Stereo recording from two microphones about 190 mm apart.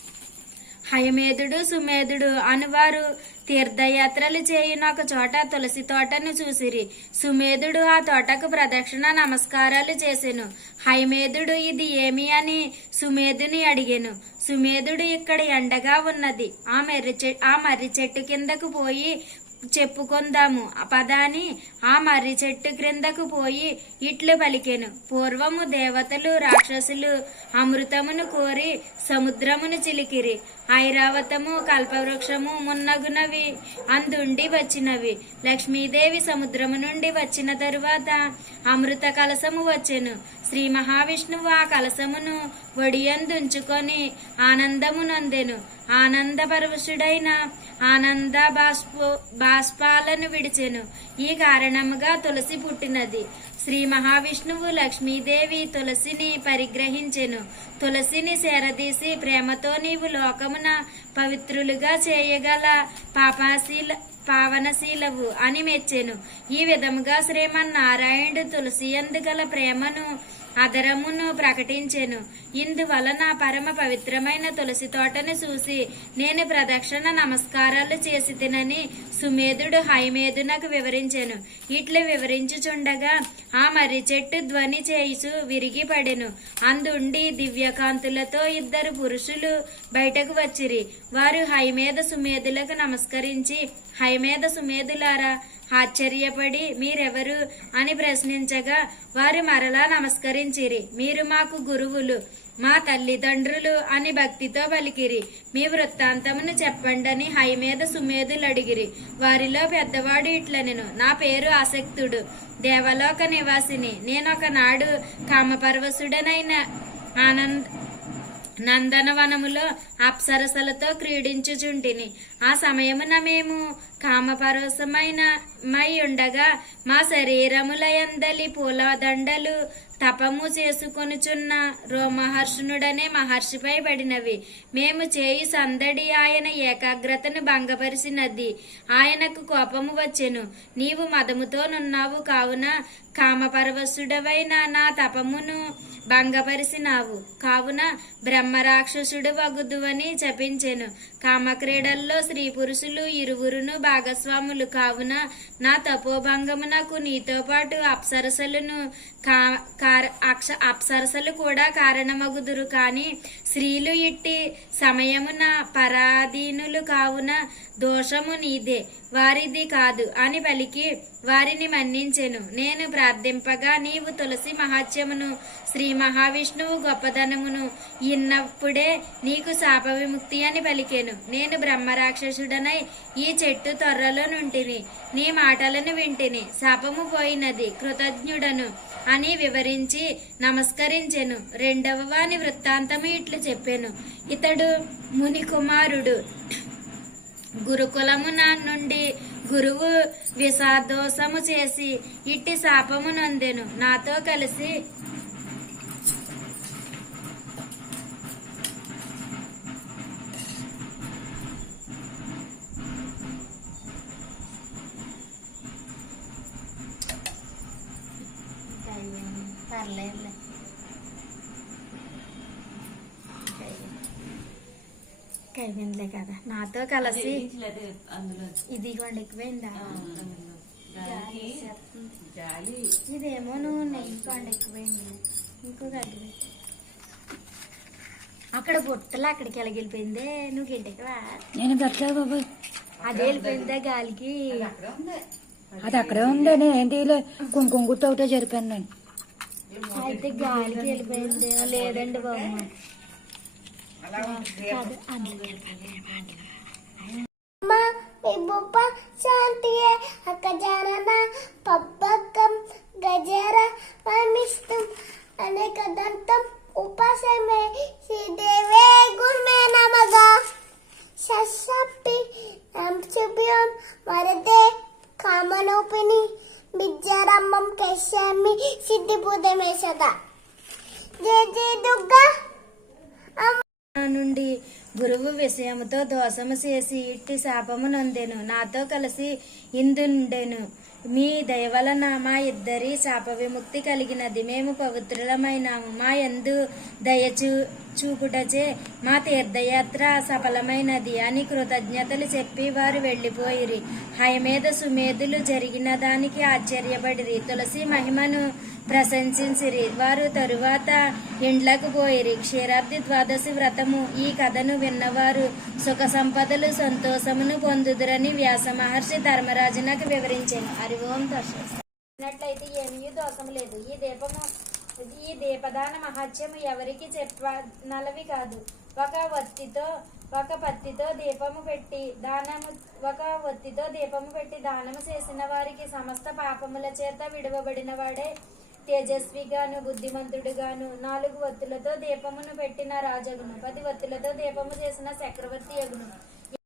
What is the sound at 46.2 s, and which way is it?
A woman's voice, 65° right (ahead or behind).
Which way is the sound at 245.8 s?
10° left (ahead or behind).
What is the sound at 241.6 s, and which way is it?
A woman's voice, 10° left (ahead or behind).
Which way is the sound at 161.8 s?
65° right (ahead or behind).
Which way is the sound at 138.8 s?
65° right (ahead or behind).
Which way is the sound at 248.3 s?
Centre (ahead or behind).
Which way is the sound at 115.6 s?
65° right (ahead or behind).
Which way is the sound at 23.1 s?
65° right (ahead or behind).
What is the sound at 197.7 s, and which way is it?
Speech, 65° right (ahead or behind).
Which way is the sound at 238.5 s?
60° right (ahead or behind).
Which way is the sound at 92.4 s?
65° right (ahead or behind).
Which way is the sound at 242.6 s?
50° right (ahead or behind).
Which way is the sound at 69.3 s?
65° right (ahead or behind).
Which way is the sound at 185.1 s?
65° right (ahead or behind).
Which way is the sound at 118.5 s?
65° right (ahead or behind).